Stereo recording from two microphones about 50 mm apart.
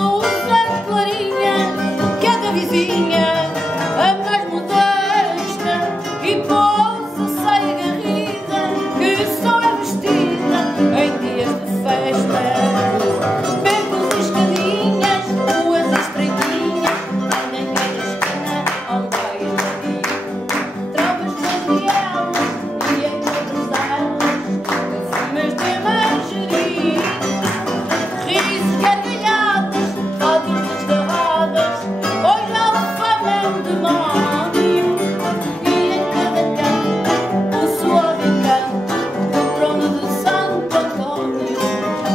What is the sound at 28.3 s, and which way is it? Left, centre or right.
Music, centre.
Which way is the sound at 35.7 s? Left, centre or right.
Centre.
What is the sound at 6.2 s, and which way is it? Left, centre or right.
Music, centre.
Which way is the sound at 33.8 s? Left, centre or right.
Centre.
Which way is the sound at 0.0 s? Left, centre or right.
Centre.